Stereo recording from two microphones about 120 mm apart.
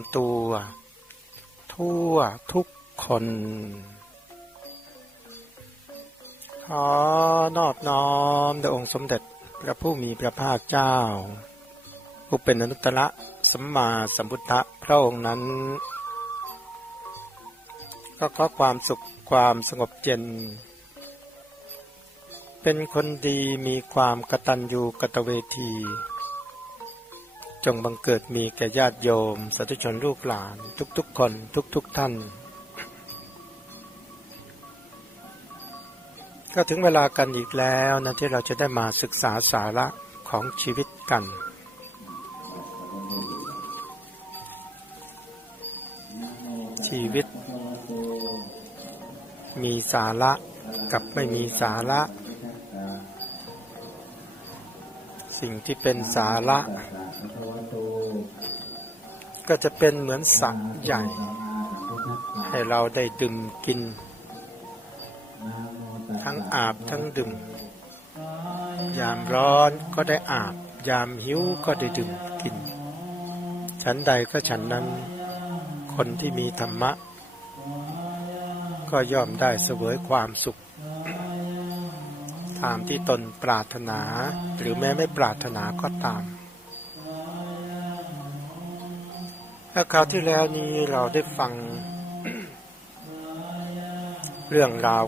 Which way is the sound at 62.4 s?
15° left (ahead or behind).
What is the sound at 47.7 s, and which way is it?
Music, 15° left (ahead or behind).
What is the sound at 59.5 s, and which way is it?
Speech, 15° left (ahead or behind).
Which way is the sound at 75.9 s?
15° left (ahead or behind).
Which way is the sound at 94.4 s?
15° left (ahead or behind).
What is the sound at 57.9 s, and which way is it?
Music, 15° left (ahead or behind).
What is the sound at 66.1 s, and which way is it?
Speech, 15° left (ahead or behind).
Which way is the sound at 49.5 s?
15° left (ahead or behind).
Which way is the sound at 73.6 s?
15° left (ahead or behind).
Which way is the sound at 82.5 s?
15° left (ahead or behind).